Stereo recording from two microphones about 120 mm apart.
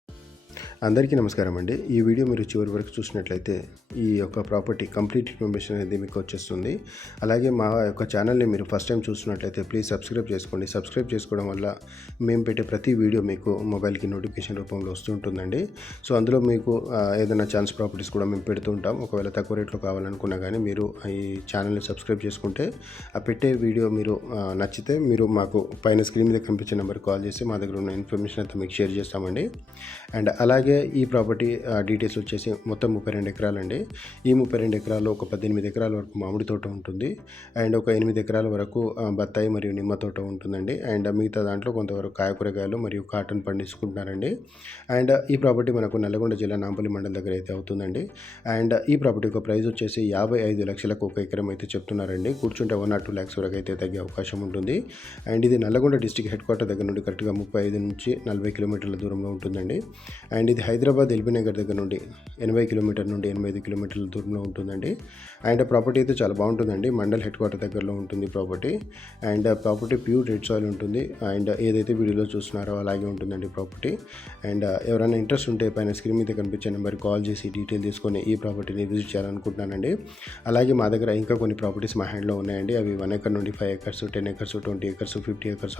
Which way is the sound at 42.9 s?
15° left (ahead or behind).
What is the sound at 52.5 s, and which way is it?
Speech, 15° left (ahead or behind).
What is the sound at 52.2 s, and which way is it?
Speech, 5° left (ahead or behind).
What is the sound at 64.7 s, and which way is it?
Speech, 20° left (ahead or behind).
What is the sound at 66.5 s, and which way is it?
Speech, 10° left (ahead or behind).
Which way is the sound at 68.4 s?
25° left (ahead or behind).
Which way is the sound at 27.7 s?
Centre (ahead or behind).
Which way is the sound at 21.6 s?
25° left (ahead or behind).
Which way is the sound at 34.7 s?
Centre (ahead or behind).